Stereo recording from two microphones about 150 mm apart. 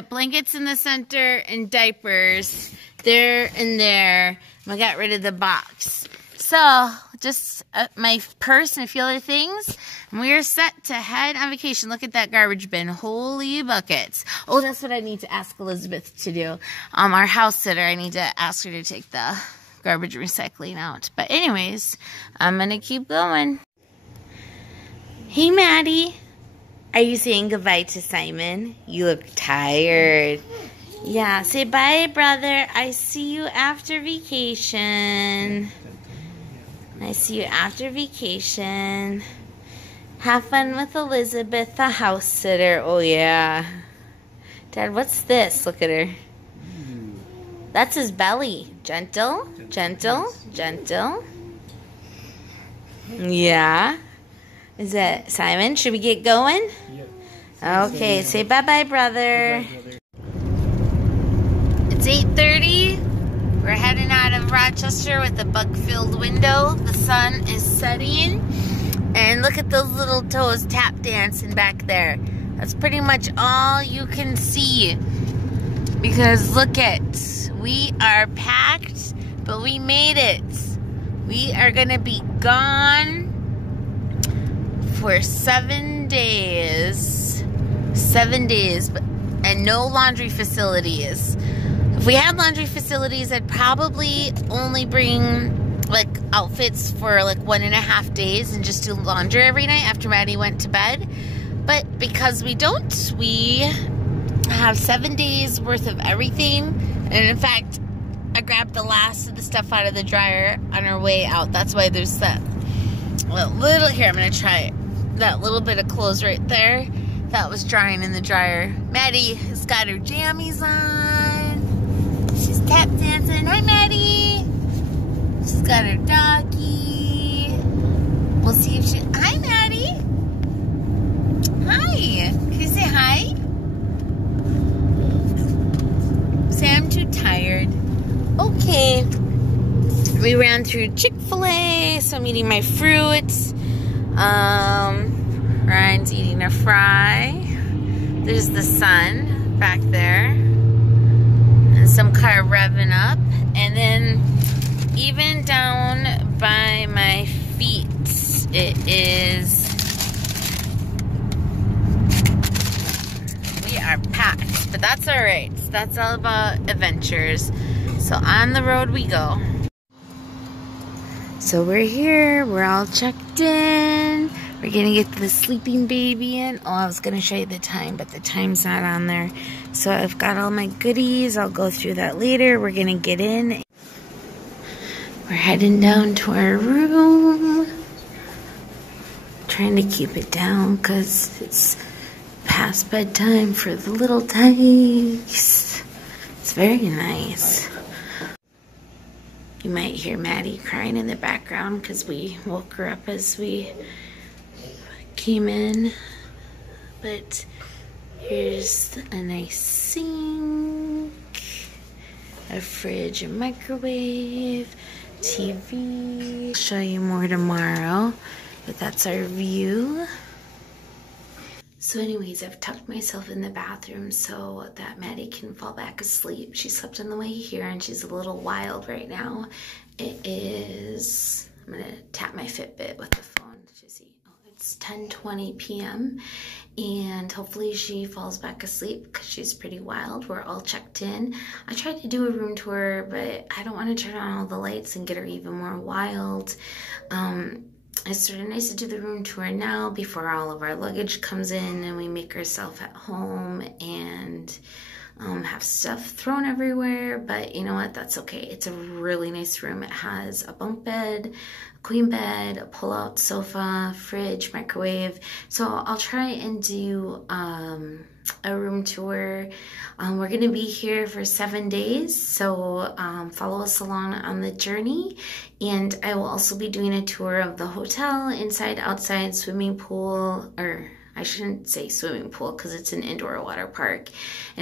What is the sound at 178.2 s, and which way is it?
Speech, 30° right (ahead or behind).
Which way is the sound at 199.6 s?
5° right (ahead or behind).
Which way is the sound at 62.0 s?
5° left (ahead or behind).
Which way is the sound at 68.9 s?
10° right (ahead or behind).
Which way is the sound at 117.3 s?
35° right (ahead or behind).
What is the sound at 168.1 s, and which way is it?
Speech, centre (ahead or behind).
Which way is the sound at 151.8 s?
5° left (ahead or behind).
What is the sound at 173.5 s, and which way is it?
Child singing, 15° right (ahead or behind).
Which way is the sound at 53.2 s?
15° right (ahead or behind).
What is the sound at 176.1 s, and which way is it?
Speech, 30° right (ahead or behind).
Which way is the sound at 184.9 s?
5° right (ahead or behind).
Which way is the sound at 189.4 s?
15° right (ahead or behind).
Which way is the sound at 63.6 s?
5° left (ahead or behind).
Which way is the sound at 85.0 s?
30° right (ahead or behind).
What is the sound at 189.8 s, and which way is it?
Speech, 15° right (ahead or behind).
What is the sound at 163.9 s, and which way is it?
Vehicle, 15° right (ahead or behind).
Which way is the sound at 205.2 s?
5° right (ahead or behind).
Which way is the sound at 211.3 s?
5° right (ahead or behind).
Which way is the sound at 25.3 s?
10° right (ahead or behind).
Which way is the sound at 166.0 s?
5° right (ahead or behind).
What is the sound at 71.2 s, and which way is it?
Speech, 15° right (ahead or behind).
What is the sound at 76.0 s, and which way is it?
Speech, 25° right (ahead or behind).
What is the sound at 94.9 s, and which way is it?
Speech, 35° right (ahead or behind).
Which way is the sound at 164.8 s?
10° right (ahead or behind).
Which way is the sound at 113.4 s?
50° right (ahead or behind).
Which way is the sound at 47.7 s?
10° right (ahead or behind).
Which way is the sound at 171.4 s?
20° right (ahead or behind).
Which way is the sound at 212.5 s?
5° right (ahead or behind).